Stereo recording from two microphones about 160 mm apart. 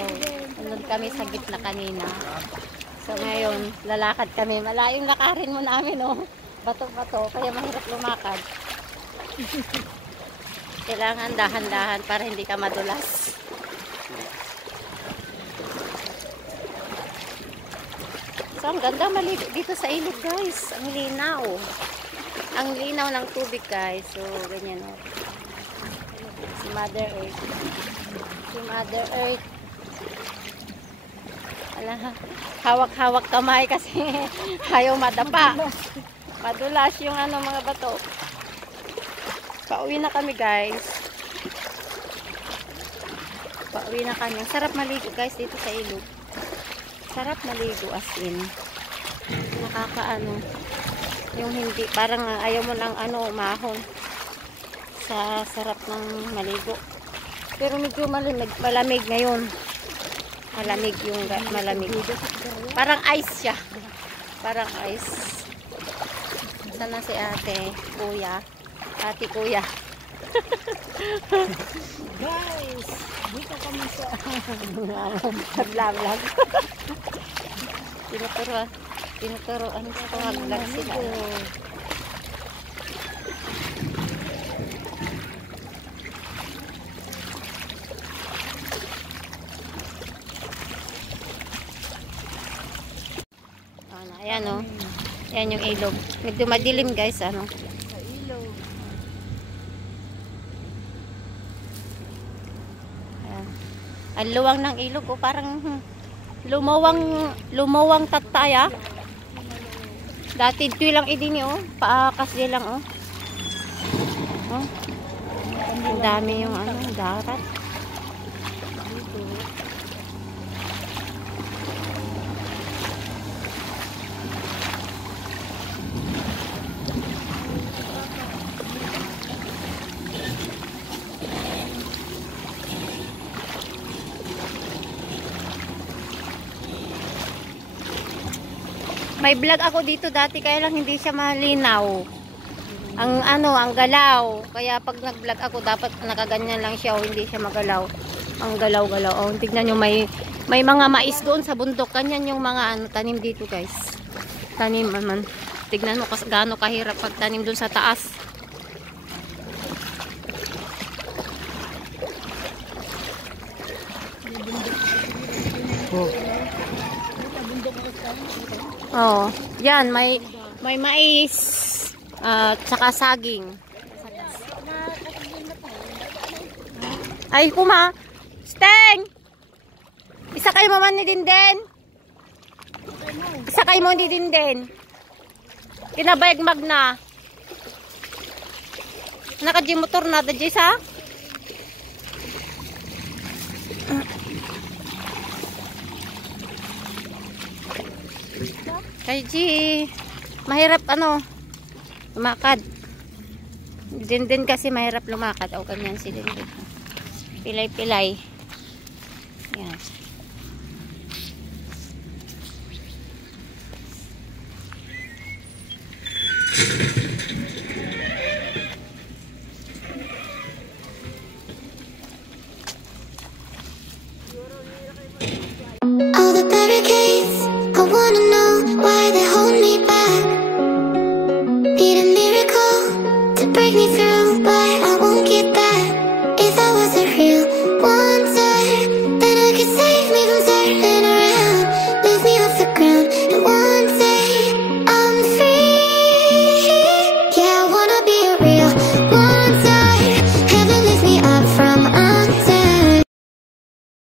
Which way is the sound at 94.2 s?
5° left (ahead or behind).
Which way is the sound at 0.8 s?
5° right (ahead or behind).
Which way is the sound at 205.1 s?
Centre (ahead or behind).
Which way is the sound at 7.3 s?
10° right (ahead or behind).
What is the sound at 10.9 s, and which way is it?
Speech, centre (ahead or behind).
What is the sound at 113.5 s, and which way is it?
Vehicle, 40° left (ahead or behind).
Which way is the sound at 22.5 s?
Centre (ahead or behind).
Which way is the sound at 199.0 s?
5° left (ahead or behind).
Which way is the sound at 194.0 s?
50° left (ahead or behind).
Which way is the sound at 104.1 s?
10° right (ahead or behind).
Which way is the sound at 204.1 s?
10° left (ahead or behind).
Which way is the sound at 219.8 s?
90° left.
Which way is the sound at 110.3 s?
5° left (ahead or behind).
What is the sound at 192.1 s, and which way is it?
Boat, 60° left (ahead or behind).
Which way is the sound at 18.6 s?
10° right (ahead or behind).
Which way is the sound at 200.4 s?
20° left (ahead or behind).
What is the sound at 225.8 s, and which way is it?
Music, centre (ahead or behind).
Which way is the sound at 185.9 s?
10° left (ahead or behind).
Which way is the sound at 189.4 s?
5° left (ahead or behind).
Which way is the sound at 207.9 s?
Centre (ahead or behind).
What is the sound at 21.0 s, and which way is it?
Speech, 10° left (ahead or behind).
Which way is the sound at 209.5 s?
Centre (ahead or behind).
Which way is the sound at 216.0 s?
90° left.